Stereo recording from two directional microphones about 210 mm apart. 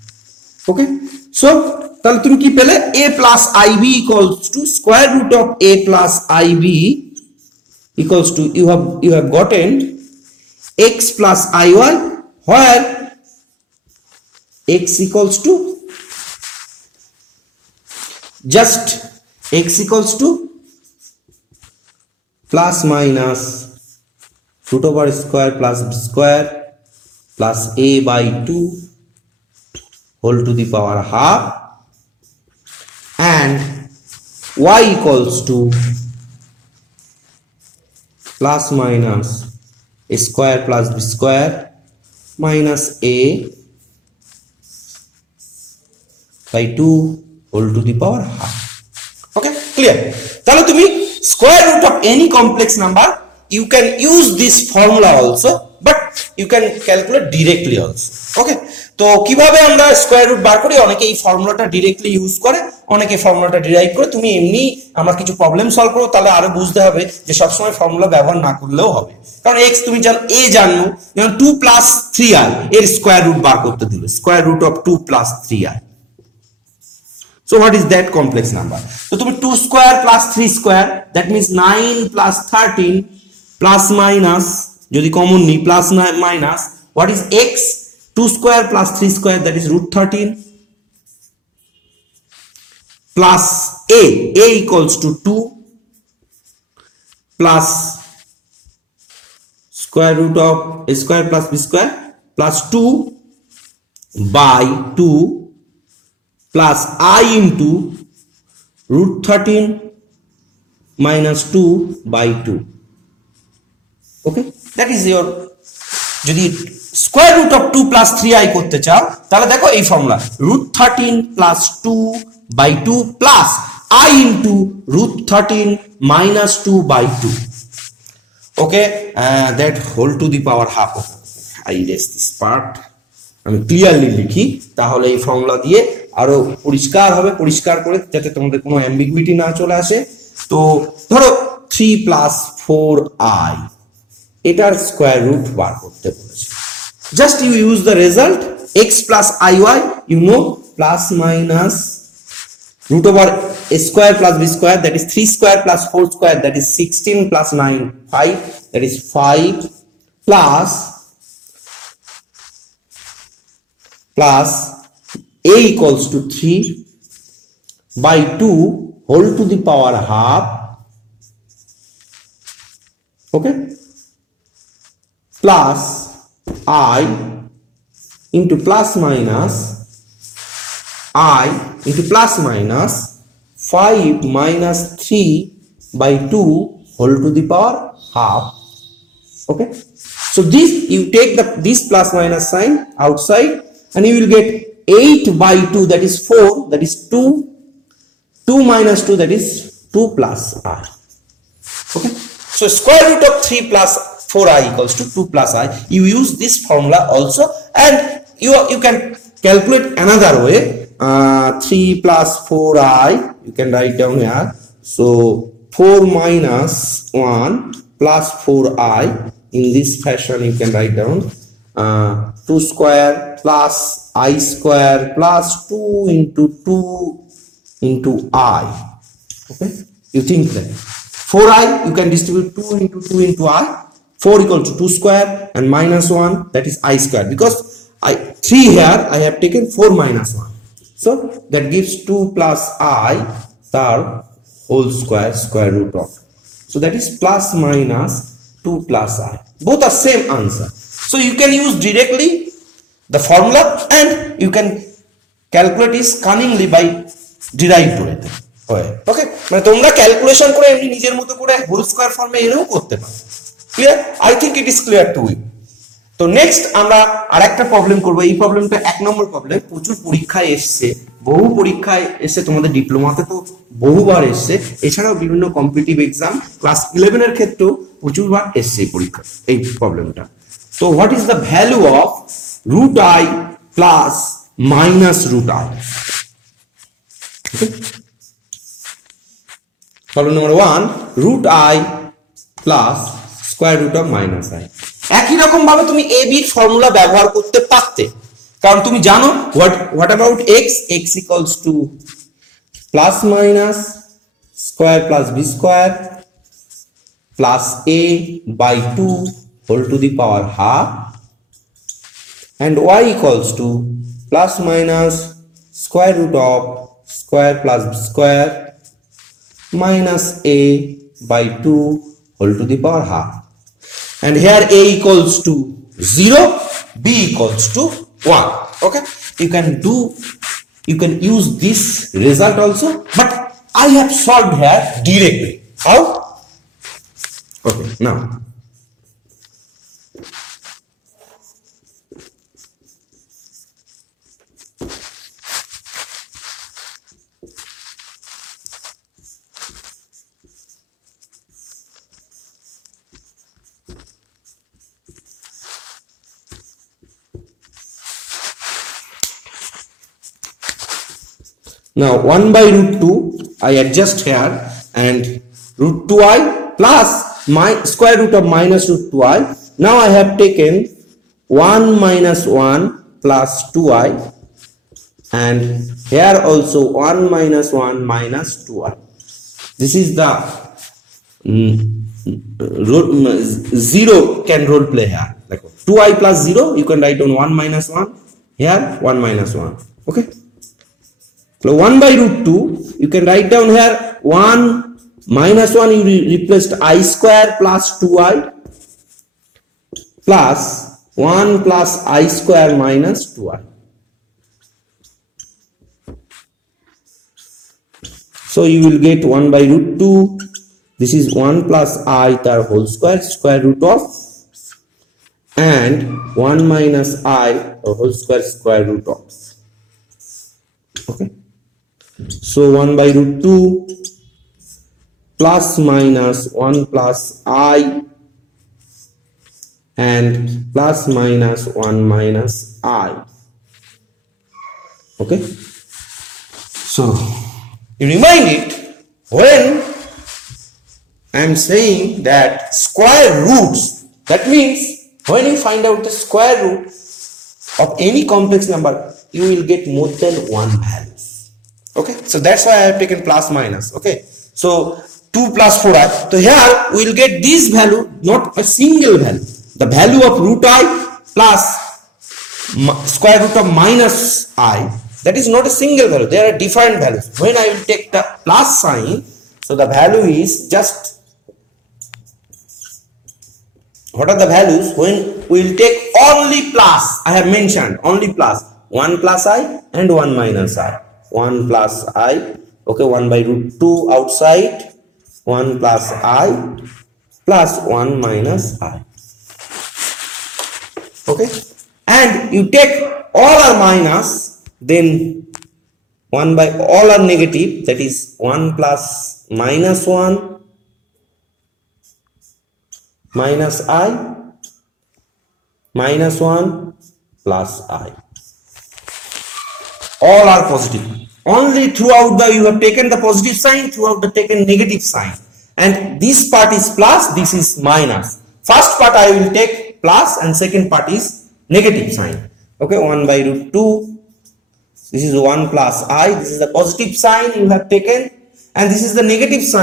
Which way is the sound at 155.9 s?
20° right (ahead or behind).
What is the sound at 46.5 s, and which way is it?
Speech, 15° right (ahead or behind).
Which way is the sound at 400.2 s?
30° right (ahead or behind).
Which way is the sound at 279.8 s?
30° right (ahead or behind).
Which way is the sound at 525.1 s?
35° right (ahead or behind).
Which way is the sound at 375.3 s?
20° right (ahead or behind).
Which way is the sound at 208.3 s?
35° right (ahead or behind).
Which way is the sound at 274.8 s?
30° right (ahead or behind).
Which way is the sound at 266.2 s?
35° right (ahead or behind).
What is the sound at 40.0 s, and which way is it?
Speech, 20° right (ahead or behind).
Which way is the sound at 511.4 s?
30° right (ahead or behind).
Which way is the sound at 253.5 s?
35° right (ahead or behind).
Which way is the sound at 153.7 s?
15° right (ahead or behind).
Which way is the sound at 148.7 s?
15° right (ahead or behind).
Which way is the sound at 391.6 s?
25° right (ahead or behind).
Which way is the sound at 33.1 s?
20° right (ahead or behind).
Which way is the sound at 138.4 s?
25° right (ahead or behind).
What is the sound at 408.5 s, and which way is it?
Speech, 25° right (ahead or behind).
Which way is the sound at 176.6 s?
30° right (ahead or behind).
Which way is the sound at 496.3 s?
35° right (ahead or behind).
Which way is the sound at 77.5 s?
30° right (ahead or behind).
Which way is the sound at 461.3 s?
30° right (ahead or behind).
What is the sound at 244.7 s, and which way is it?
Speech, 20° right (ahead or behind).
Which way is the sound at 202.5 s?
35° right (ahead or behind).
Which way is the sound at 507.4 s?
25° right (ahead or behind).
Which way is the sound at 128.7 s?
30° right (ahead or behind).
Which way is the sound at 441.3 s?
40° right (ahead or behind).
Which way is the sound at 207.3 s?
30° right (ahead or behind).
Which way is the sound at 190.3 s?
25° right (ahead or behind).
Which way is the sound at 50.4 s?
35° right (ahead or behind).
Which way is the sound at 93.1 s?
30° right (ahead or behind).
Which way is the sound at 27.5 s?
45° right (ahead or behind).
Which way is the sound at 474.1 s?
35° right (ahead or behind).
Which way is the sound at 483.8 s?
35° right (ahead or behind).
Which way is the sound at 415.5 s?
25° right (ahead or behind).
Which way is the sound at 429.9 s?
25° right (ahead or behind).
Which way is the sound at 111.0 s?
30° right (ahead or behind).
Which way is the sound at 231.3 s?
20° right (ahead or behind).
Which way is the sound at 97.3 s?
30° right (ahead or behind).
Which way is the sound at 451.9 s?
35° right (ahead or behind).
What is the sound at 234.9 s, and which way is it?
Speech, 25° right (ahead or behind).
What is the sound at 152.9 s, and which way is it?
Speech, 25° right (ahead or behind).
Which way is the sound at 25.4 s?
50° right (ahead or behind).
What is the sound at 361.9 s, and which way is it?
Speech, 25° right (ahead or behind).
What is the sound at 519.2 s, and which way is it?
A man's voice, 35° right (ahead or behind).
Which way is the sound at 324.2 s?
30° right (ahead or behind).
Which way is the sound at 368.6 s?
25° right (ahead or behind).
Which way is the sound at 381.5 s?
30° right (ahead or behind).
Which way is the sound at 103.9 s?
30° right (ahead or behind).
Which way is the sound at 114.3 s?
35° right (ahead or behind).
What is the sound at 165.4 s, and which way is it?
Speech, 20° right (ahead or behind).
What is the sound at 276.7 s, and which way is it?
A man's voice, 35° right (ahead or behind).